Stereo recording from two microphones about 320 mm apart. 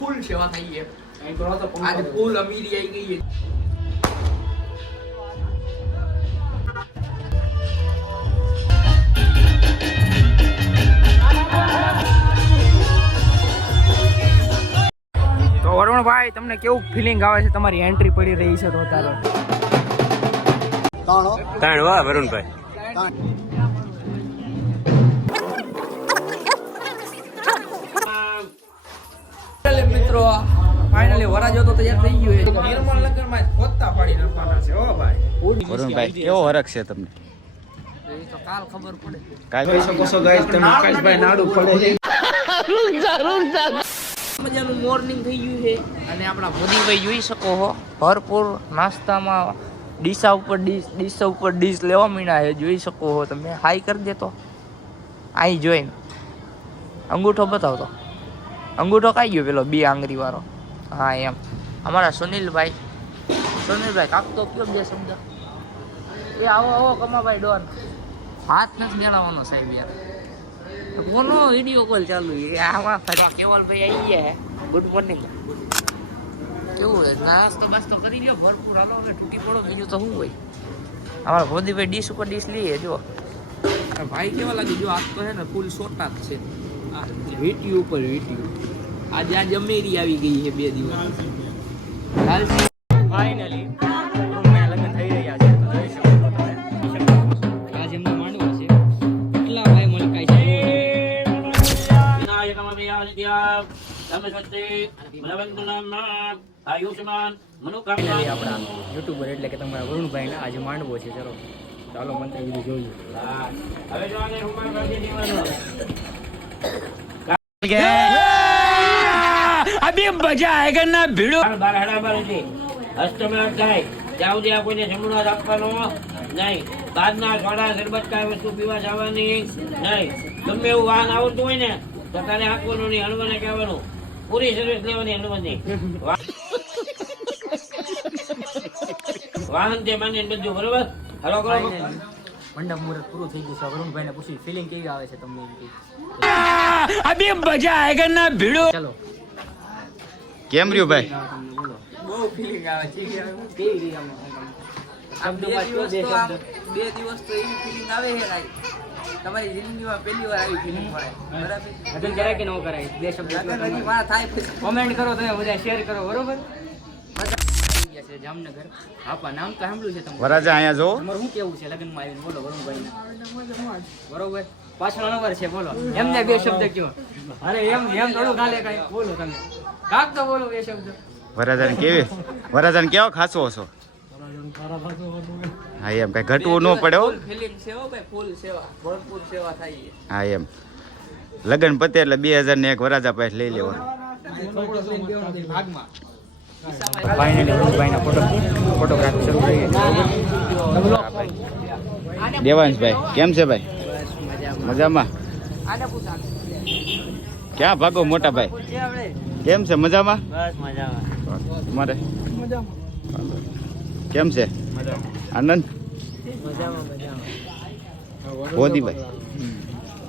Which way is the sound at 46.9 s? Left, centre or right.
Centre.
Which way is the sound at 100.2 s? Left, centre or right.
Centre.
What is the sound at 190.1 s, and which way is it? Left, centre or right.
A man's voice, centre.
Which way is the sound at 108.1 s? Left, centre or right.
Centre.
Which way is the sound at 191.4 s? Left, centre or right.
Centre.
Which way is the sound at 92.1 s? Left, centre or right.
Centre.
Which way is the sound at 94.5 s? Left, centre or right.
Centre.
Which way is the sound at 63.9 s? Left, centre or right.
Centre.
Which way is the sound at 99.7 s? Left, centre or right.
Centre.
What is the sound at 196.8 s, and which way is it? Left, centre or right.
A man's voice, centre.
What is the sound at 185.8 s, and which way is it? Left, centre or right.
A man's voice, centre.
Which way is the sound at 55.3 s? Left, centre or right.
Centre.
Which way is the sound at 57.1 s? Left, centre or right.
Centre.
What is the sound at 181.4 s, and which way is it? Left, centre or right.
A man's voice, centre.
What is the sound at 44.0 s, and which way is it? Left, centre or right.
Static, centre.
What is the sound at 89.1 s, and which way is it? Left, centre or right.
A man's voice, centre.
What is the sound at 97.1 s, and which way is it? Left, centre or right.
Music, centre.